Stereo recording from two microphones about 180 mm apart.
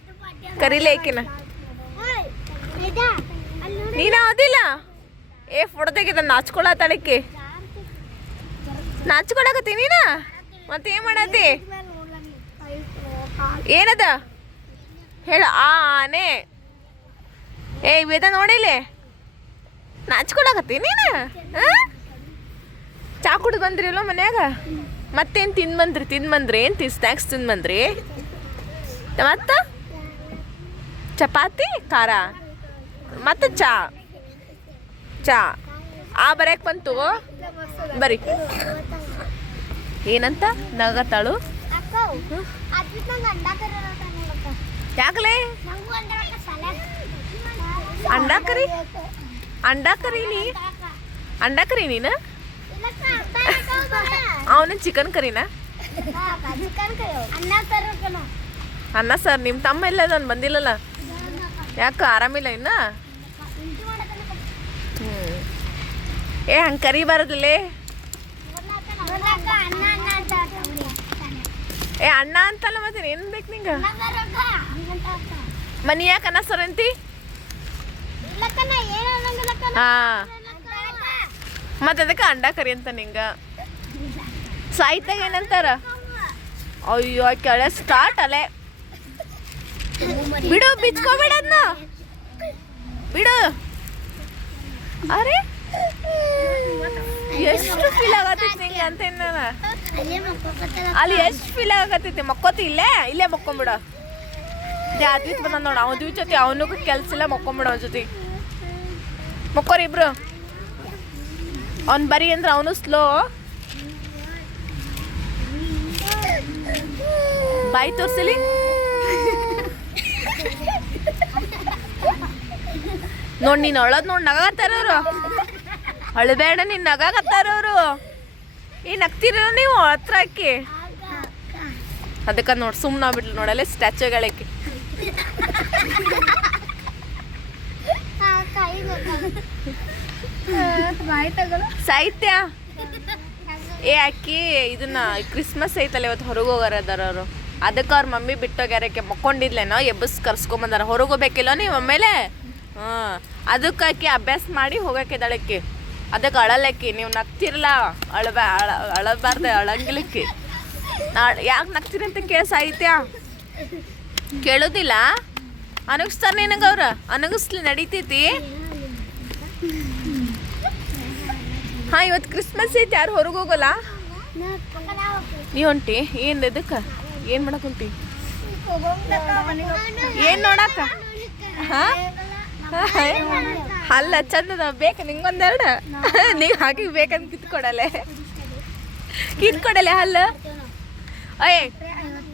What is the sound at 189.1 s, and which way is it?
A woman's voice, centre (ahead or behind).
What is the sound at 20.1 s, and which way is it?
Speech, 10° right (ahead or behind).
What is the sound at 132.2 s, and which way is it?
Speech, centre (ahead or behind).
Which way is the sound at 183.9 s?
20° right (ahead or behind).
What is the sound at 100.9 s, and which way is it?
Speech, 5° left (ahead or behind).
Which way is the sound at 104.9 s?
15° left (ahead or behind).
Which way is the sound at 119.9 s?
60° right (ahead or behind).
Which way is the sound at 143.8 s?
Centre (ahead or behind).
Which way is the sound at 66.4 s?
10° right (ahead or behind).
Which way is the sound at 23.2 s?
15° right (ahead or behind).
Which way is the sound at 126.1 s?
10° left (ahead or behind).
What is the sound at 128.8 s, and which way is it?
Speech, 5° right (ahead or behind).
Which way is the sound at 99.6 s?
80° right.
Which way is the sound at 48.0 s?
10° right (ahead or behind).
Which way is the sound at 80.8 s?
45° right (ahead or behind).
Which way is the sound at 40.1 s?
10° right (ahead or behind).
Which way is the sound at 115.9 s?
40° right (ahead or behind).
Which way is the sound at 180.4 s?
5° left (ahead or behind).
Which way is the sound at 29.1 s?
5° right (ahead or behind).